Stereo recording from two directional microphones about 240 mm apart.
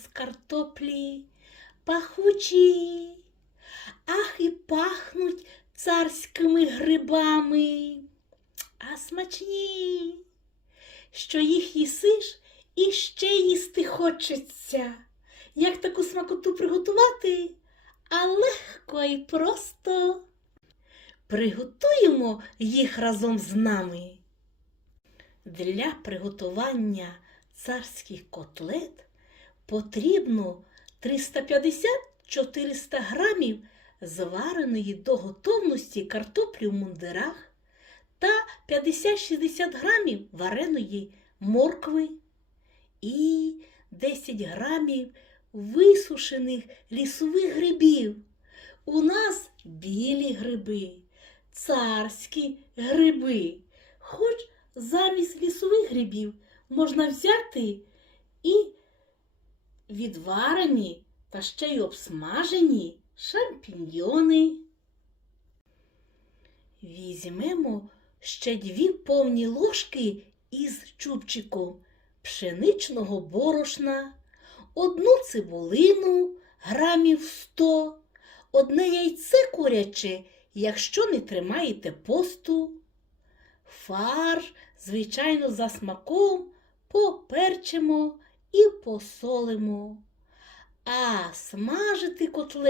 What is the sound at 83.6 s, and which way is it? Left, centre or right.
Speech, left.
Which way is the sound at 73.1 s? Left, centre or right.
Left.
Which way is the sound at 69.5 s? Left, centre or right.
Left.